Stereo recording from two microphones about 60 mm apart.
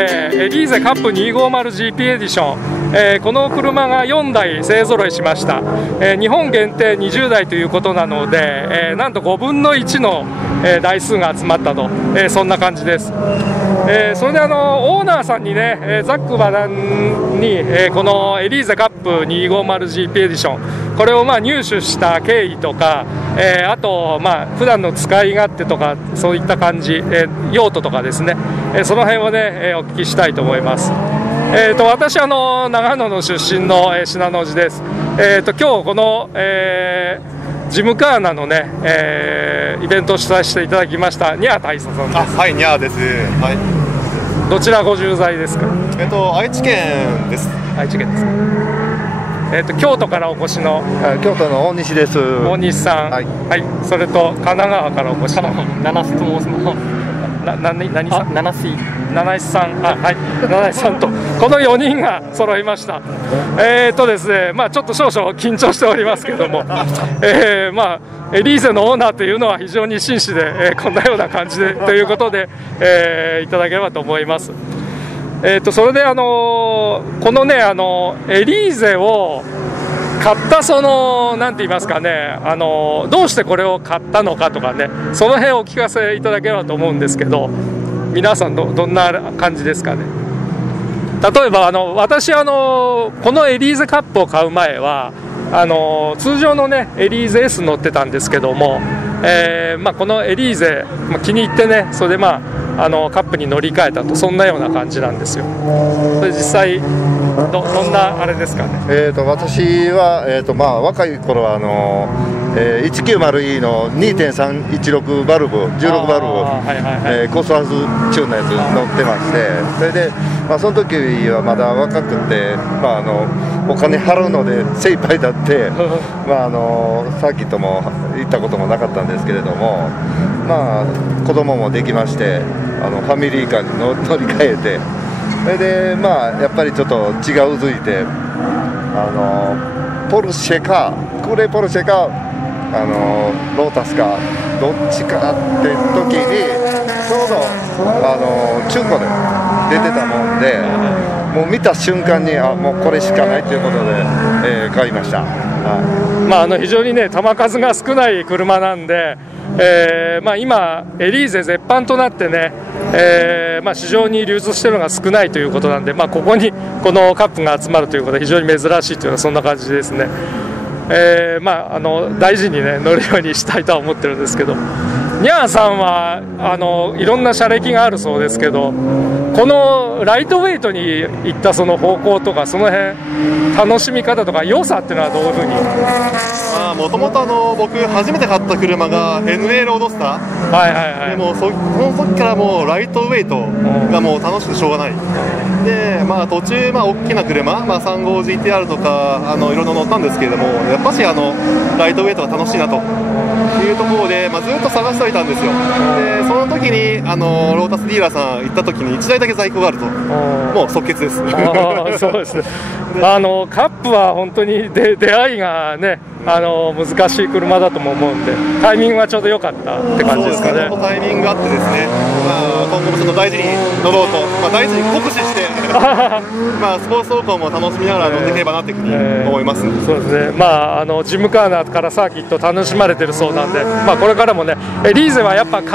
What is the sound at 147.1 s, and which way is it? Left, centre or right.
Speech, left.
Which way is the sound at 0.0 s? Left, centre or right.
Centre.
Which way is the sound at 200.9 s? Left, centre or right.
Right.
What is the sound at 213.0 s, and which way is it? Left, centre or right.
Speech, left.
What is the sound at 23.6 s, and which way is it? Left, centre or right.
Speech, centre.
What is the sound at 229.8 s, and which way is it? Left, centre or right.
Speech, left.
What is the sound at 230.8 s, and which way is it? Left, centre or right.
Speech, left.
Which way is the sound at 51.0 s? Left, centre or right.
Centre.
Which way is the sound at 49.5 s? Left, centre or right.
Centre.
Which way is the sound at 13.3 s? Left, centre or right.
Left.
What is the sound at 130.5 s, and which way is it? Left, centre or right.
A man's voice, centre.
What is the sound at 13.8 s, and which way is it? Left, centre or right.
Speech, centre.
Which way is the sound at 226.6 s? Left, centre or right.
Centre.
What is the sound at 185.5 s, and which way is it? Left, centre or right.
Speech, left.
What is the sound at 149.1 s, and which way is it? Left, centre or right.
Vehicle, left.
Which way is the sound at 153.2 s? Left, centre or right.
Centre.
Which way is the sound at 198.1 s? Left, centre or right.
Right.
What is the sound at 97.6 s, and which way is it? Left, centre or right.
Speech, centre.